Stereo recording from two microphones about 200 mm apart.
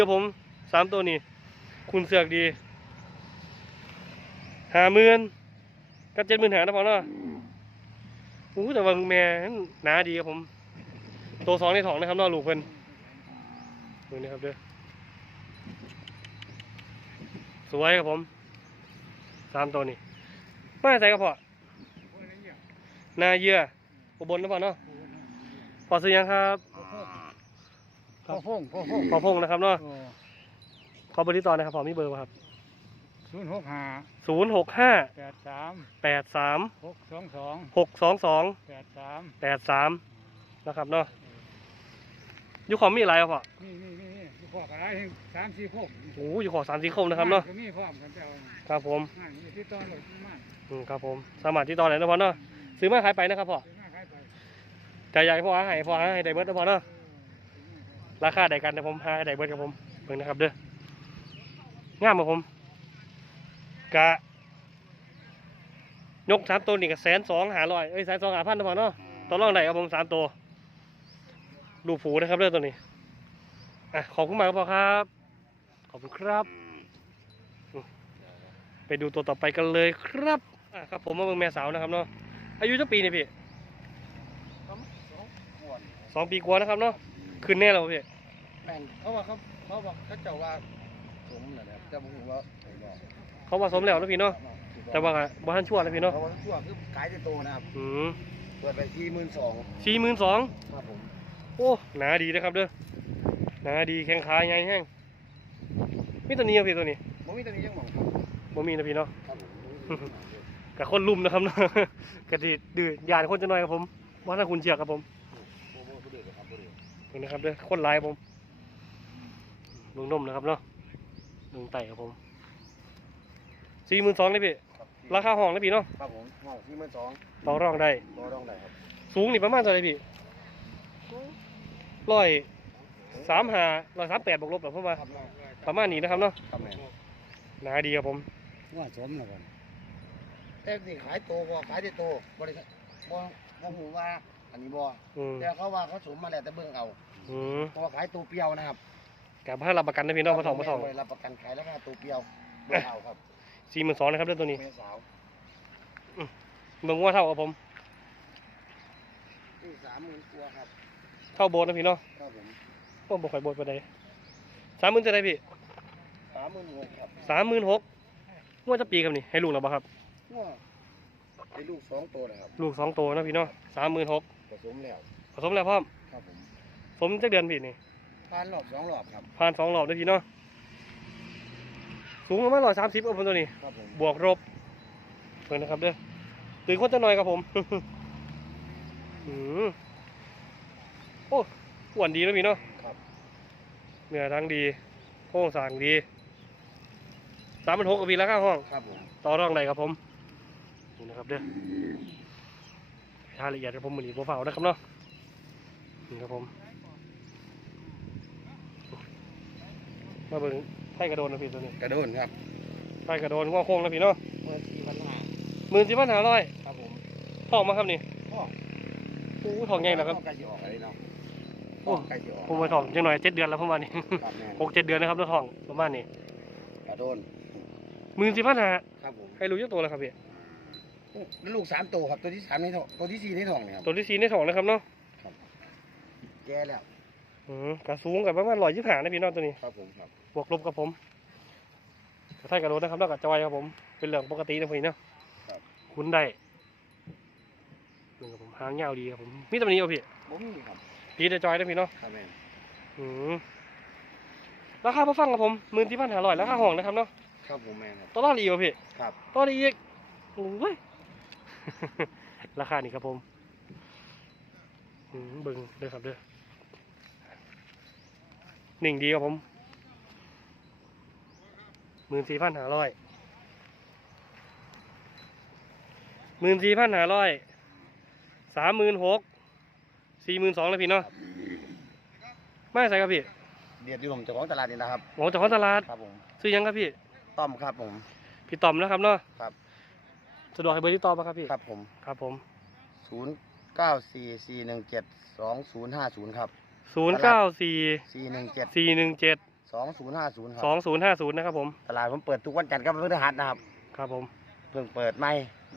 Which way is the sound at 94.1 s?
10° left (ahead or behind).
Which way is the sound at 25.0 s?
60° right (ahead or behind).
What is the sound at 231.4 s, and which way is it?
Speech, 50° right (ahead or behind).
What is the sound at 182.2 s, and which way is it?
Speech, 10° left (ahead or behind).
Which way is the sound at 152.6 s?
5° left (ahead or behind).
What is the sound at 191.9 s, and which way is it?
Speech, centre (ahead or behind).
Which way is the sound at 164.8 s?
5° left (ahead or behind).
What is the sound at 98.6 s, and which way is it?
Speech, 60° left (ahead or behind).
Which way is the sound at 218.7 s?
50° left (ahead or behind).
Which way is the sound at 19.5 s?
5° left (ahead or behind).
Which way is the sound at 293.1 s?
20° left (ahead or behind).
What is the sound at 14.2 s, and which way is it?
Speech, 5° right (ahead or behind).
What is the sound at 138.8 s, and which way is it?
Speech, 45° right (ahead or behind).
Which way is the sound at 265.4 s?
10° left (ahead or behind).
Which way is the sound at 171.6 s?
45° right (ahead or behind).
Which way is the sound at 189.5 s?
5° left (ahead or behind).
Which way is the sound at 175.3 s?
Centre (ahead or behind).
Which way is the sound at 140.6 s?
60° left (ahead or behind).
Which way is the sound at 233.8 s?
5° left (ahead or behind).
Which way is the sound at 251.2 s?
Centre (ahead or behind).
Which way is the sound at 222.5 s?
Centre (ahead or behind).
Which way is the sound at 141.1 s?
60° left (ahead or behind).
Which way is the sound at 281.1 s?
60° right (ahead or behind).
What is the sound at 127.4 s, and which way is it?
Speech, 10° left (ahead or behind).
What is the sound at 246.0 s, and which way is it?
Speech, 10° left (ahead or behind).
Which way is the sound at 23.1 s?
5° left (ahead or behind).